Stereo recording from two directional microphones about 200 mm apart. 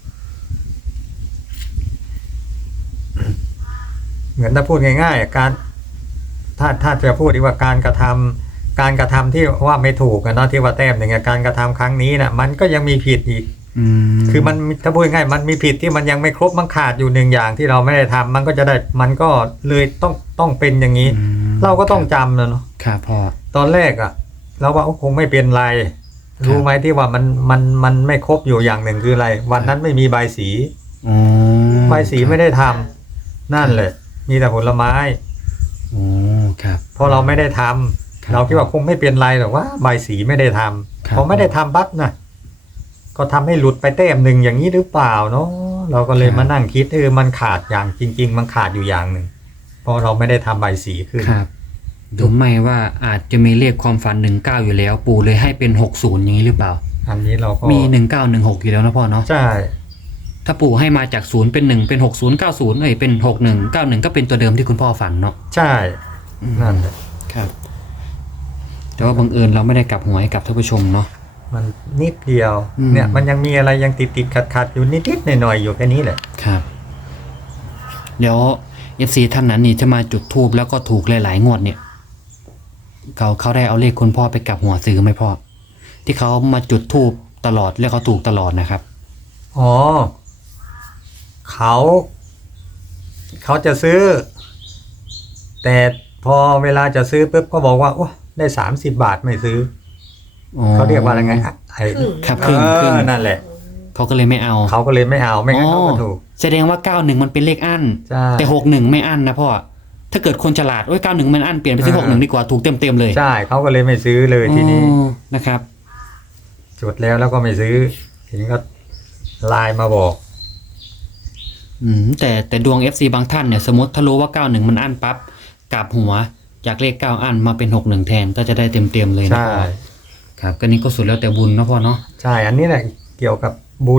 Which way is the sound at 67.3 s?
35° left (ahead or behind).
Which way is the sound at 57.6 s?
50° left (ahead or behind).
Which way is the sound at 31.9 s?
Centre (ahead or behind).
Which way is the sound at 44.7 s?
Centre (ahead or behind).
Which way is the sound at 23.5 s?
Centre (ahead or behind).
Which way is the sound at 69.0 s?
35° left (ahead or behind).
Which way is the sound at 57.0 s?
5° right (ahead or behind).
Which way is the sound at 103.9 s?
35° left (ahead or behind).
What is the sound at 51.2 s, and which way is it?
Speech, 55° left (ahead or behind).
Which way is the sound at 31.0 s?
45° left (ahead or behind).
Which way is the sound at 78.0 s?
40° left (ahead or behind).